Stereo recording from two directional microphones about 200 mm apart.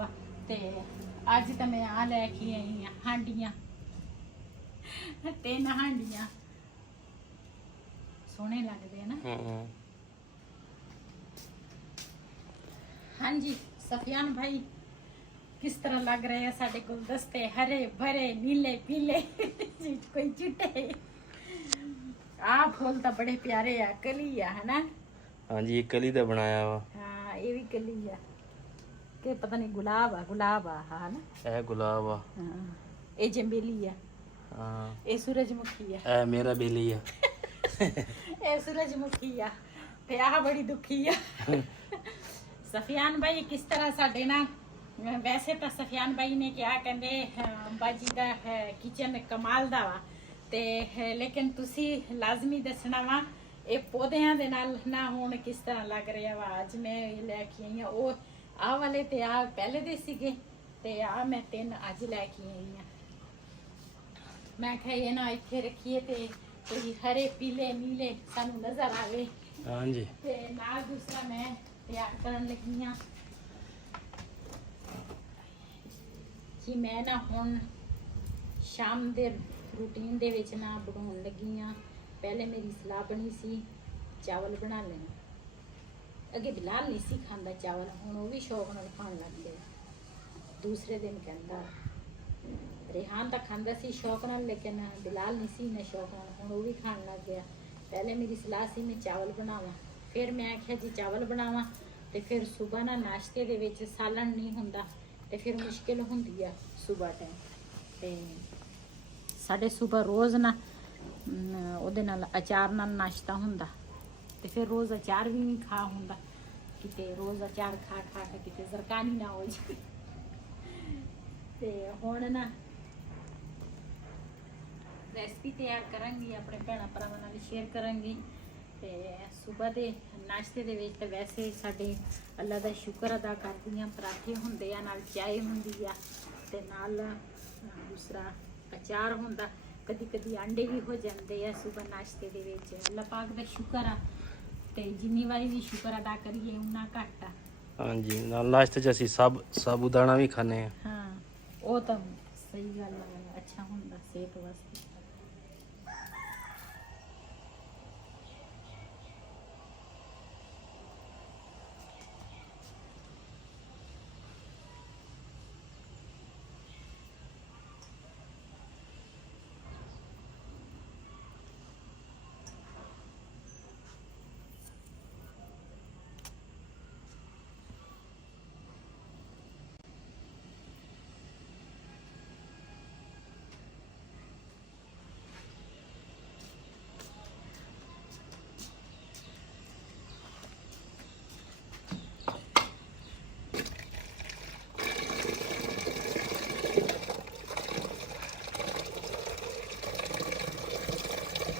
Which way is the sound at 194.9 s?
55° right (ahead or behind).